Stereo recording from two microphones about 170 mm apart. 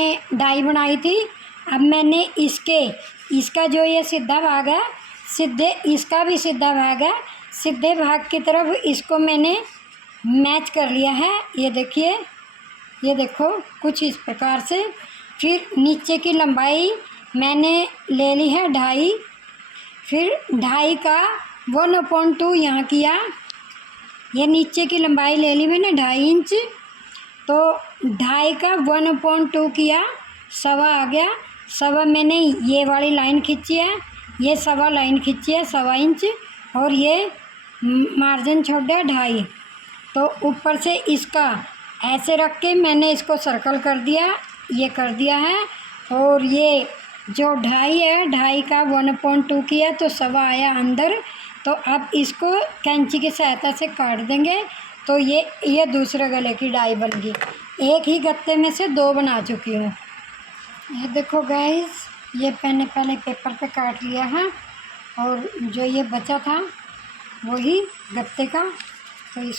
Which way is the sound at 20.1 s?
30° left (ahead or behind).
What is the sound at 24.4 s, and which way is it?
A woman's voice, 30° left (ahead or behind).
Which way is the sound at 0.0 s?
35° left (ahead or behind).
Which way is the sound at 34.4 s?
30° left (ahead or behind).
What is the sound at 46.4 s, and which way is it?
A woman's voice, 30° left (ahead or behind).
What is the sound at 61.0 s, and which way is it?
A woman's voice, 30° left (ahead or behind).